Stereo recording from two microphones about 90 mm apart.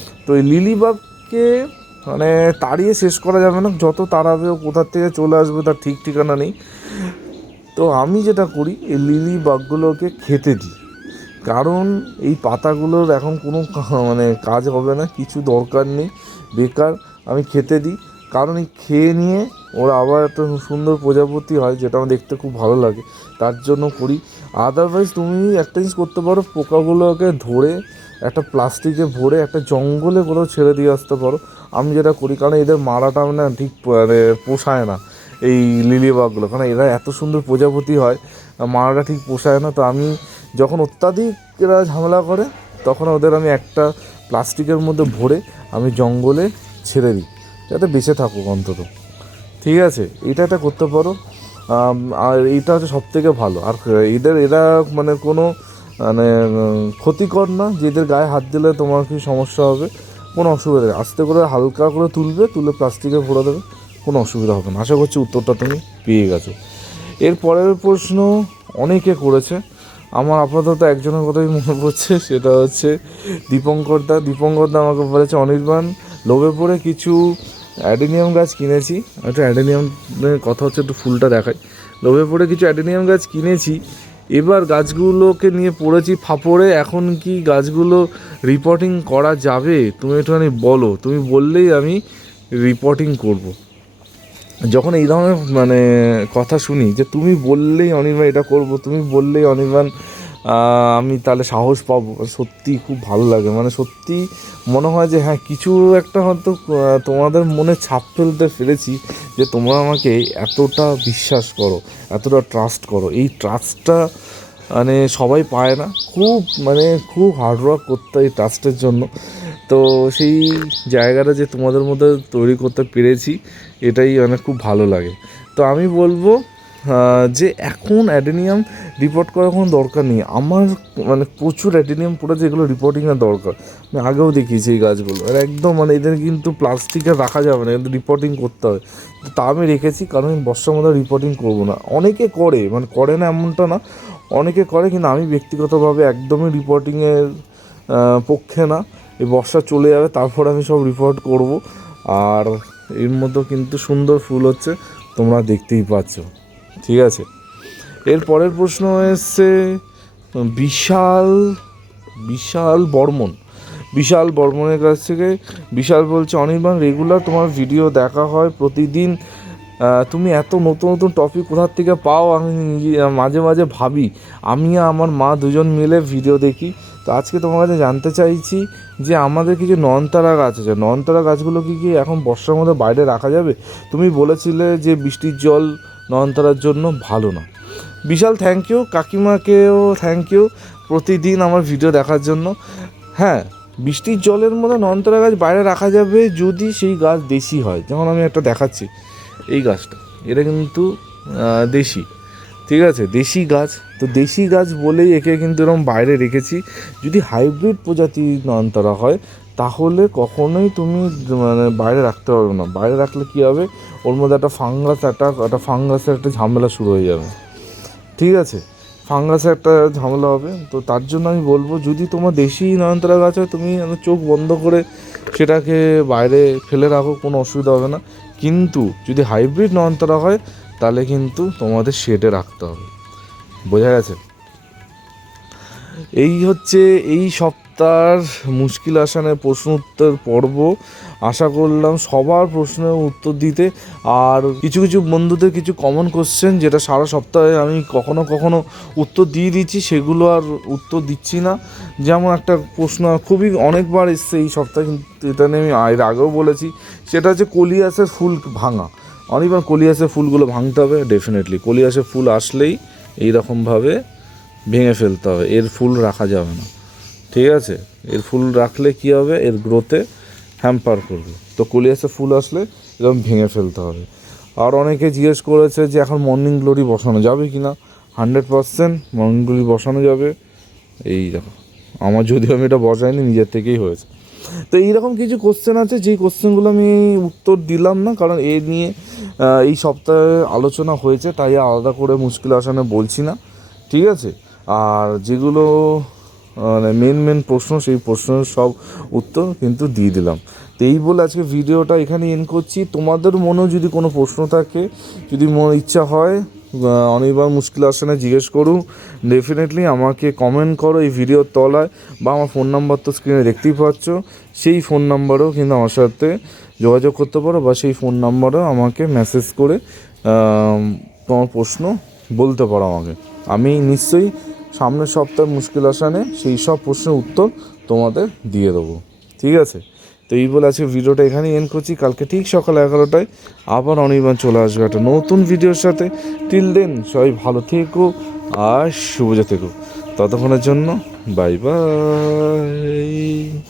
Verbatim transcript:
তো এই লিলিবাগকে মানে তাড়িয়ে শেষ করা যাবে না, যত তাড়াবে কোথার থেকে চলে আসবে তার ঠিক ঠিকানা নেই। তো আমি যেটা করি এই লিলিবাগগুলোকে খেতে দিই, কারণ এই পাতাগুলোর এখন কোনো মানে কাজ হবে না, কিছু দরকার নেই, বেকার, আমি খেতে দিই। কারণ এই খেয়ে নিয়ে ওরা আবার একটা সুন্দর প্রজাপতি হয়, যেটা আমার দেখতে খুব ভালো লাগে, তার জন্য করি। আদারওয়াইজ তুমি একটা জিনিস করতে পারো, পোকাগুলোকে ধরে একটা প্লাস্টিকে ভরে একটা জঙ্গলে কোথাও ছেড়ে দিয়ে আসতে পারো, আমি যেটা করি। কারণ এদের মারাটা না ঠিক মানে পোষায় না এই লিলিবাগগুলো, কারণ এরা এত সুন্দর প্রজাপতি হয়, মারাটা ঠিক পোষায় না। তো আমি যখন অত্যাধিক এরা ঝামেলা করে তখন ওদের আমি একটা প্লাস্টিকের মধ্যে ভরে আমি জঙ্গলে ছেড়ে দিই, যাতে বেঁচে থাকুক অন্তত, ঠিক আছে? এটা একটা করতে পারো, আর এইটা হচ্ছে সবথেকে ভালো। আর এদের এরা মানে কোনো মানে ক্ষতিকর না, যে এদের গায়ে হাত দিলে তোমার কি সমস্যা হবে, কোনো অসুবিধা নেই। আস্তে করে হালকা করে তুলবে, তুলে প্লাস্টিকে ভরে দেবে, কোনো অসুবিধা হবে না। আশা করছি উত্তরটা তুমি পেয়ে গেছো। এর পরের প্রশ্ন অনেকে করেছে, আমার আপাতত একজনের কথাই মনে পড়ছে, সেটা হচ্ছে দীপঙ্কর দা। দীপঙ্কর দা আমাকে বলেছে, অনির্বাণ লোভে পড়ে কিছু অ্যাডেনিয়াম গাছ কিনেছি। একটা অ্যাডেনিয়ামের কথা হচ্ছে, একটু ফুলটা দেখাই। লোভে পড়ে কিছু অ্যাডেনিয়াম গাছ কিনেছি, এবার গাছগুলোকে নিয়ে পড়েছি ফাপড়ে, এখন কি গাছগুলো রিপোর্টিং করা যাবে? তুমি একটুখানি বলো, তুমি বললেই আমি রিপোর্টিং করব। যখন এই ধরনের মানে কথা শুনি যে তুমি বললেই অনির্বাণ এটা করব, তুমি বললেই অনির্বাণ আমি তাহলে সাহস পাবো, সত্যি খুব ভালো লাগে। মানে সত্যি মনে হয় যে হ্যাঁ, কিছু একটা হয়তো তোমাদের মনে ছাপ ফেলতে পেরেছি, যে তোমরা আমাকে এতটা বিশ্বাস করো, এতটা ট্রাস্ট করো। এই ট্রাস্টটা মানে সবাই পায় না, খুব মানে খুব হার্ডওয়ার্ক করতে হয় এই ট্রাস্টের জন্য। তো সেই জায়গাটা যে তোমাদের মধ্যে তৈরি করতে পেরেছি, এটাই অনেক খুব ভালো লাগে। তো আমি বলবো যে এখন অ্যাডেনিয়াম রিপোর্ট করার কোনো দরকার নেই। আমার মানে প্রচুর অ্যাডেনিয়াম পড়েছে, এগুলো রিপোর্টিংয়ের দরকার। আমি আগেও দেখিয়েছি এই গাছগুলো, আর একদম মানে এদের কিন্তু প্লাস্টিকে রাখা যাবে না, এদের রিপোর্টিং করতে হয়। তা আমি রেখেছি, কারণ আমি বর্ষার মধ্যে রিপোর্টিং করবো না। অনেকে করে, মানে করে না এমনটা না, অনেকে করে, কিন্তু আমি ব্যক্তিগতভাবে একদমই রিপোর্টিংয়ের পক্ষে না। এই বর্ষা চলে যাবে, তারপর আমি সব রিপোর্ট করব। আর এর মধ্যেও কিন্তু সুন্দর ফুল হচ্ছে, তোমরা দেখতেই পাচ্ছ, ঠিক আছে? এর পরের প্রশ্ন এসছে বিশাল বিশাল বর্মন বিশাল বর্মনের কাছ থেকে। বিশাল বলছে, অনির্বাণ রেগুলার তোমার ভিডিও দেখা হয় প্রতিদিন, তুমি এত নতুন নতুন টপিক কোথার থেকে পাও? আমি মাঝে মাঝে ভাবি, আমি আমার মা দুজন মিলে ভিডিও দেখি। তো আজকে তোমার কাছে জানতে চাইছি যে আমাদের কিছু নয়নতারা গাছ আছে, নয়নতারা গাছগুলো কি কি এখন বর্ষার মধ্যে বাইরে রাখা যাবে? তুমি বলেছিলে যে বৃষ্টির জল নয়নতারার জন্য ভালো না। বিশাল থ্যাংক ইউ, কাকিমাকেও থ্যাংক ইউ প্রতিদিন আমার ভিডিও দেখার জন্য। হ্যাঁ, বৃষ্টির জলের মধ্যে নয়নতারা গাছ বাইরে রাখা যাবে যদি সেই গাছ দেশি হয়। যেমন আমি একটা দেখাচ্ছি, এই গাছটা, এটা কিন্তু দেশি, ঠিক আছে, দেশি গাছ। তো দেশি গাছ বলেই একে কিন্তু এরকম বাইরে রেখেছি। যদি হাইব্রিড প্রজাতির নয়নতারা হয় তাহলে কখনোই তুমি মানে বাইরে রাখতে পারবে না। বাইরে রাখলে কী হবে, ওর মধ্যে একটা ফাঙ্গাস একটা একটা ফাঙ্গাসের একটা ঝামেলা শুরু হয়ে যাবে, ঠিক আছে, ফাঙ্গাসের একটা ঝামেলা হবে। তো তার জন্য আমি বলবো, যদি তোমার দেশি নয়নতারা গাছ হয় তুমি চোখ বন্ধ করে সেটাকে বাইরে ফেলে রাখো, কোনো অসুবিধা হবে না। কিন্তু যদি হাইব্রিড নয়নতারা হয় তাহলে কিন্তু তোমাদের শেডে রাখতে হবে, বোঝা গেছে? এই হচ্ছে এই সপ্তাহের মুশকিল আসানের প্রশ্ন উত্তর পর্ব। আশা করলাম সবার প্রশ্নের উত্তর দিতে। আর কিছু কিছু বন্ধুদের কিছু কমন কোশ্চেন যেটা সারা সপ্তাহে আমি কখনো কখনো উত্তর দিয়ে দিচ্ছি, সেগুলো আর উত্তর দিচ্ছি না। যেমন একটা প্রশ্ন খুবই অনেকবার এসছে এই সপ্তাহে, কিন্তু এটা নিয়ে আমি এর আগেও বলেছি, সেটা হচ্ছে কলিয়াসের ফুল ভাঙা। অনেকবার কলিয়াসের ফুলগুলো ভাঙতে হবে, ডেফিনেটলি কলিয়াসের ফুল আসলেই এইরকমভাবে ভেঙে ফেলতে হবে, এর ফুল রাখা যাবে না, ঠিক আছে? এর ফুল রাখলে কী হবে, এর গ্রোথে হ্যাম্পার করবে। তো কলিয়াসের ফুল আসলে এরকম ভেঙে ফেলতে হবে। আর অনেকে জিজ্ঞেস করেছে যে এখন মর্নিং গ্লোরি বসানো যাবে কি না। হান্ড্রেড পারসেন্ট মর্নিং গ্লোরি বসানো যাবে। এই দেখো, আমার যদিও আমি এটা বসাইনি, নিজের থেকেই হয়েছে। তো এইরকম কিছু কোশ্চেন আছে যেই কোশ্চেনগুলো আমি উত্তর দিলাম না, কারণ এ নিয়ে এই সপ্তাহে আলোচনা হয়েছে, তাই আলাদা করে মুশকিল আসানে বলছি না, ঠিক আছে? আর যেগুলো মানে মেন মেন প্রশ্ন, সেই প্রশ্নের সব উত্তর কিন্তু দিয়ে দিলাম। তো এই বলে আজকে ভিডিওটা এখানে এন্ড করছি। তোমাদের মনেও যদি কোনো প্রশ্ন থাকে, যদি মনে ইচ্ছা হয় অনেকবার মুশকিল আসানে জিজ্ঞেস করুন, ডেফিনেটলি আমাকে কমেন্ট করো এই ভিডিওর তলায়, বা আমার ফোন নাম্বার তো স্ক্রিনে দেখতেই পাচ্ছ, সেই ফোন নাম্বারেও কিন্তু আমার সাথে যোগাযোগ করতে পারো, বা সেই ফোন নাম্বারেও আমাকে মেসেজ করে তোমার প্রশ্ন বলতে পারো আমাকে। আমি নিশ্চয়ই সামনের সপ্তাহে মুশকিল আসানে সেই সব প্রশ্নের উত্তর তোমাদের দিয়ে দেবো, ঠিক আছে? তো এই বলে আজকে ভিডিওটা এখানে এন্ড করছি। কালকে ঠিক সকাল এগারোটায় আবার অনির্বাণ চলে আসবে একটা নতুন ভিডিওর সাথে। টিল দেন সবাই ভালো থেকো আর শুভজা থেকো। ততক্ষণের জন্য বাই বাই।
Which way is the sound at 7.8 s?
50° right (ahead or behind).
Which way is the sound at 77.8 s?
45° right (ahead or behind).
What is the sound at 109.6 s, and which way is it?
Speech, 15° right (ahead or behind).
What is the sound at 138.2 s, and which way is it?
Speech, 35° right (ahead or behind).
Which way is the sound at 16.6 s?
60° right (ahead or behind).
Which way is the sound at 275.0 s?
30° right (ahead or behind).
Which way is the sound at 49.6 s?
25° right (ahead or behind).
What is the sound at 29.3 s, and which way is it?
Speech, 30° right (ahead or behind).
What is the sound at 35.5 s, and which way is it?
Speech, 20° right (ahead or behind).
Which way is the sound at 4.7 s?
35° right (ahead or behind).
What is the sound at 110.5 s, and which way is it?
Speech, 25° right (ahead or behind).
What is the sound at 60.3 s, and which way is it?
Speech, 35° right (ahead or behind).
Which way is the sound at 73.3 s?
30° right (ahead or behind).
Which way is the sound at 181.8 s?
15° right (ahead or behind).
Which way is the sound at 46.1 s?
10° right (ahead or behind).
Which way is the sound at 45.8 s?
20° right (ahead or behind).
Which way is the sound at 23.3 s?
50° right (ahead or behind).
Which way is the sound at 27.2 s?
20° right (ahead or behind).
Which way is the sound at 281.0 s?
15° right (ahead or behind).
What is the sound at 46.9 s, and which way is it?
Speech, 40° right (ahead or behind).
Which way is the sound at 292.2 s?
40° right (ahead or behind).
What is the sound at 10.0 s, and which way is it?
Speech, 35° right (ahead or behind).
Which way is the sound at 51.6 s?
30° right (ahead or behind).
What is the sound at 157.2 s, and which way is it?
Speech, 5° right (ahead or behind).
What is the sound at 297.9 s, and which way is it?
Speech, 25° right (ahead or behind).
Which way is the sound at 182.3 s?
30° right (ahead or behind).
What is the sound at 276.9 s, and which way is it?
Speech, 60° right (ahead or behind).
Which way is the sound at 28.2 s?
40° right (ahead or behind).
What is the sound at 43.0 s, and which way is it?
Speech, 25° right (ahead or behind).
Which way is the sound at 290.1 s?
65° right (ahead or behind).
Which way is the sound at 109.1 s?
30° right (ahead or behind).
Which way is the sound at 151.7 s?
45° right (ahead or behind).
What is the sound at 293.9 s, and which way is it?
Speech, 50° right (ahead or behind).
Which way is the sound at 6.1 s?
20° right (ahead or behind).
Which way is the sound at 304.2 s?
35° right (ahead or behind).